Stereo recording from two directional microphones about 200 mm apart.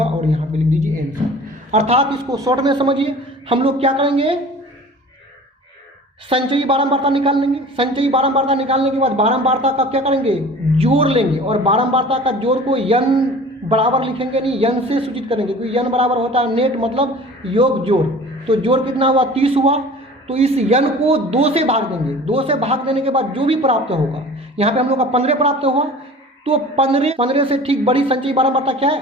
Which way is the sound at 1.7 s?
30° right (ahead or behind).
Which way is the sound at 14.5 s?
30° right (ahead or behind).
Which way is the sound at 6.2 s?
25° right (ahead or behind).